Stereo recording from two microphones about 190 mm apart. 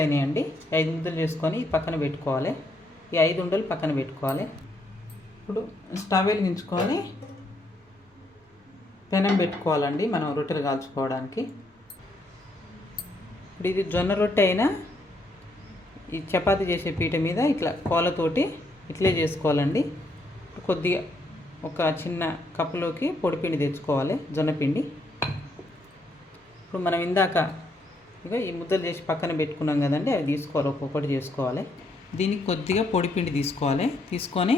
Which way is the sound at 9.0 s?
15° left (ahead or behind).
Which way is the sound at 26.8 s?
10° left (ahead or behind).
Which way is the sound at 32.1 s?
35° left (ahead or behind).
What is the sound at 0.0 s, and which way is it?
A woman's voice, 15° left (ahead or behind).